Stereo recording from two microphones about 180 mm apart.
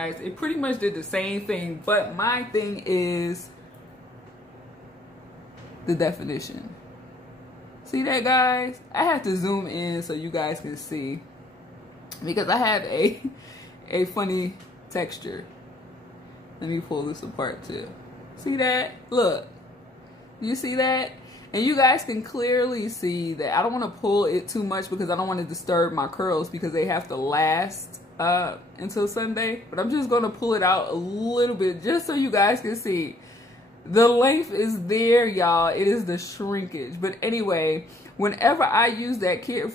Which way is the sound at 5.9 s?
15° left (ahead or behind).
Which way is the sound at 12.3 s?
20° left (ahead or behind).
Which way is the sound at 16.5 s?
25° left (ahead or behind).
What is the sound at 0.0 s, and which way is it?
Speech, 5° left (ahead or behind).